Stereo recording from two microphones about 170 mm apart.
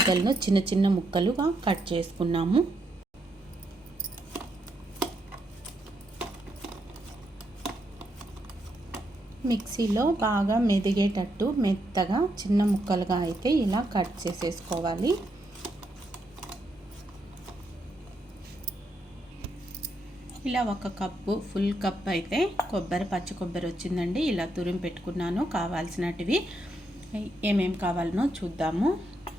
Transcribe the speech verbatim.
ముక్కలను చిన్న చిన్న ముక్కలుగా కట్ చేసుకున్నాము. మిక్సీలో బాగా మెదిగేటట్టు మెత్తగా చిన్న ముక్కలుగా అయితే ఇలా కట్ చేసేసుకోవాలి. ఇలా ఒక కప్పు ఫుల్ కప్ అయితే కొబ్బరి పచ్చి కొబ్బరి వచ్చిందండి. ఇలా తురిమి పెట్టుకున్నాను. కావాల్సినటివి ఏమేమి కావాలనో చూద్దాము.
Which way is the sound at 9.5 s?
25° right (ahead or behind).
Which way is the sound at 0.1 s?
25° right (ahead or behind).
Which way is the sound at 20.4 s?
Centre (ahead or behind).